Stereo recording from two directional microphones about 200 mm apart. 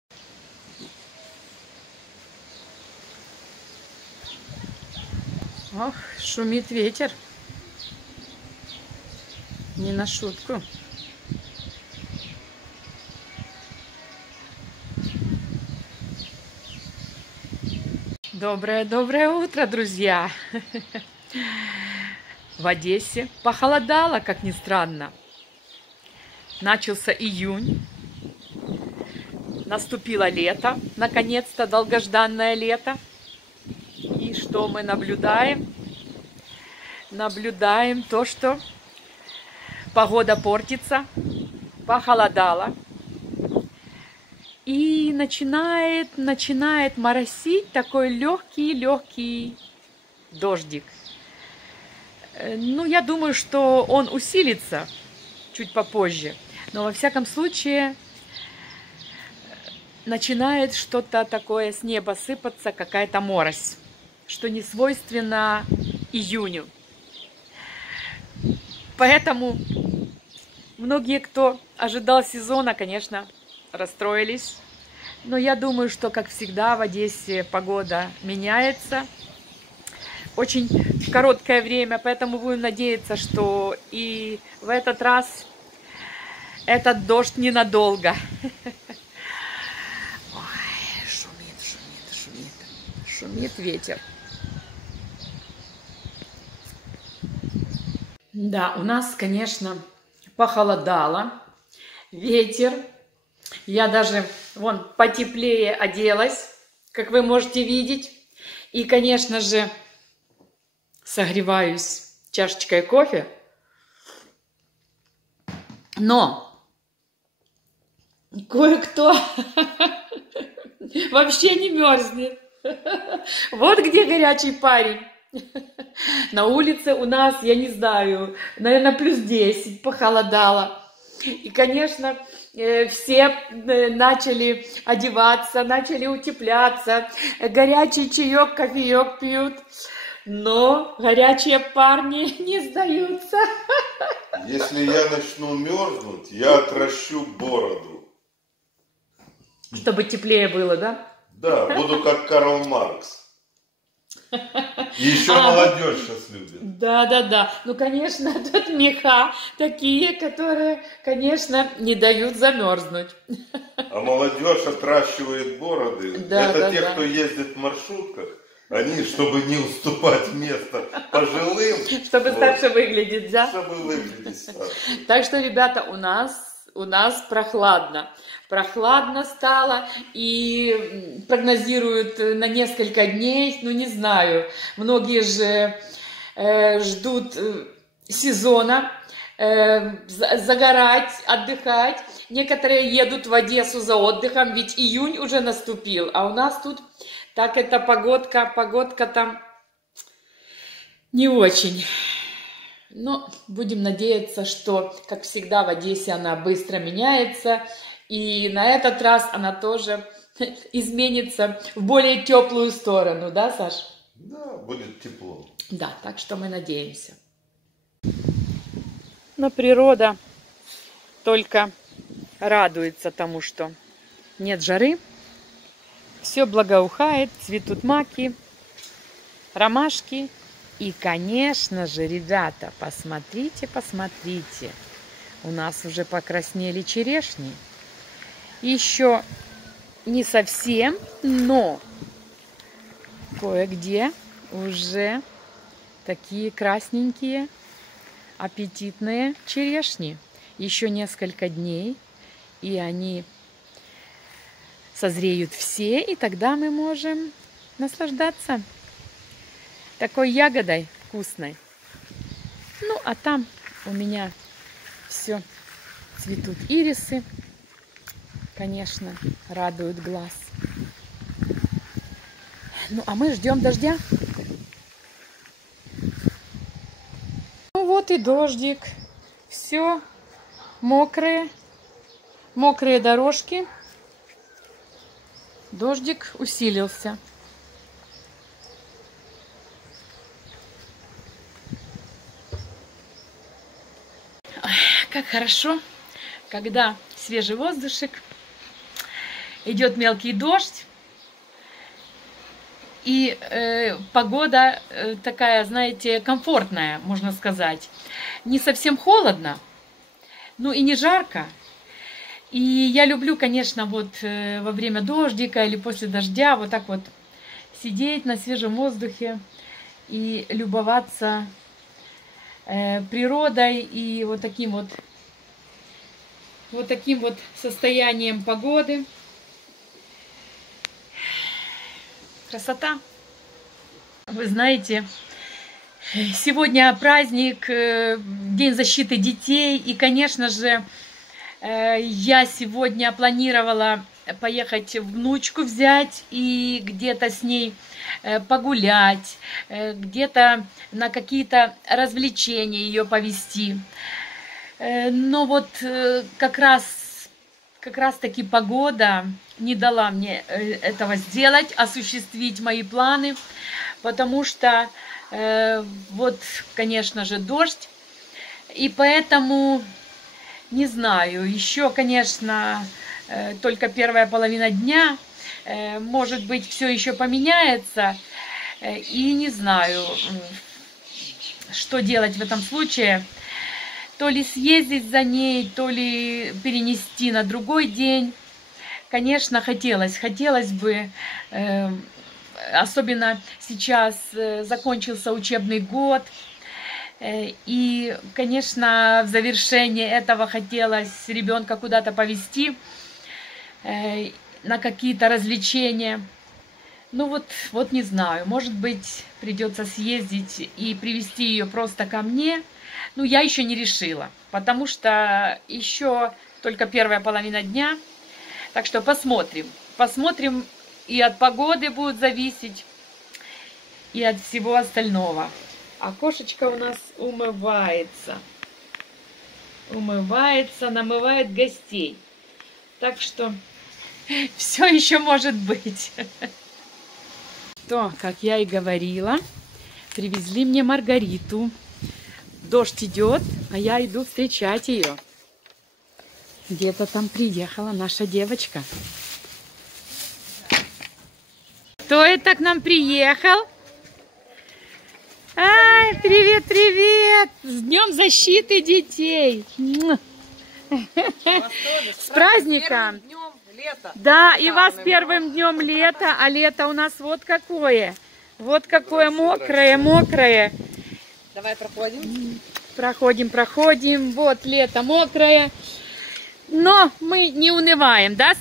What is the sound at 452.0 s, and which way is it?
Speech, centre (ahead or behind).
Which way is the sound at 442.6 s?
Centre (ahead or behind).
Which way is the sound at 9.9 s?
5° right (ahead or behind).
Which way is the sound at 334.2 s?
Centre (ahead or behind).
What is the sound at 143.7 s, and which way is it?
Chuckle, 20° right (ahead or behind).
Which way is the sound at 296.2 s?
Centre (ahead or behind).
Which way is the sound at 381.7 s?
Centre (ahead or behind).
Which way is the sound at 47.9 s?
Centre (ahead or behind).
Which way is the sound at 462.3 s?
20° right (ahead or behind).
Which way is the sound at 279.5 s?
15° right (ahead or behind).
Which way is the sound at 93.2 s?
15° right (ahead or behind).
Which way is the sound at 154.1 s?
30° right (ahead or behind).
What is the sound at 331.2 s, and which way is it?
Snort, 30° left (ahead or behind).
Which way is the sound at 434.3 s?
Centre (ahead or behind).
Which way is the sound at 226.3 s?
5° right (ahead or behind).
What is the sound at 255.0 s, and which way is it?
A woman's voice, 5° right (ahead or behind).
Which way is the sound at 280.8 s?
10° right (ahead or behind).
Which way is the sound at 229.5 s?
5° right (ahead or behind).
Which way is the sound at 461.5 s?
40° right (ahead or behind).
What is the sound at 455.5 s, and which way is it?
Speech, 10° right (ahead or behind).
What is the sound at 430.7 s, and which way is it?
Speech, 35° left (ahead or behind).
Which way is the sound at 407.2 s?
Centre (ahead or behind).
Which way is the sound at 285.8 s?
10° right (ahead or behind).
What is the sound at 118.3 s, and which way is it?
Speech, 25° right (ahead or behind).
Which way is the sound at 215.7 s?
25° right (ahead or behind).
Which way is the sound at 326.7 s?
50° left (ahead or behind).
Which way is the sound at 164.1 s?
10° left (ahead or behind).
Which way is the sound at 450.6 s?
45° left (ahead or behind).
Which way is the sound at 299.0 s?
Centre (ahead or behind).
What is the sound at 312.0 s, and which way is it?
Speech, 5° left (ahead or behind).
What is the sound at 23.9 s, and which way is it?
Speech, centre (ahead or behind).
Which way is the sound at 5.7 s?
Centre (ahead or behind).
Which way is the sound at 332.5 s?
Centre (ahead or behind).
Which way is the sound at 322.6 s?
15° left (ahead or behind).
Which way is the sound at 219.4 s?
5° right (ahead or behind).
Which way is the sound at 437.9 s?
Centre (ahead or behind).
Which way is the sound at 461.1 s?
15° right (ahead or behind).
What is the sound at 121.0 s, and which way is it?
A woman's voice, 25° right (ahead or behind).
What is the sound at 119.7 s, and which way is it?
Laughter, 30° right (ahead or behind).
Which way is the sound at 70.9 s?
5° right (ahead or behind).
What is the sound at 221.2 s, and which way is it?
Speech, 5° right (ahead or behind).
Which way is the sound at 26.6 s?
Centre (ahead or behind).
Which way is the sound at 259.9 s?
5° right (ahead or behind).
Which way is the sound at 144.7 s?
20° left (ahead or behind).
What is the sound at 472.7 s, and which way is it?
Speech, 10° right (ahead or behind).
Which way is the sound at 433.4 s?
35° left (ahead or behind).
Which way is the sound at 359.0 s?
Centre (ahead or behind).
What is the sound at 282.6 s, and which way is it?
Speech, 10° right (ahead or behind).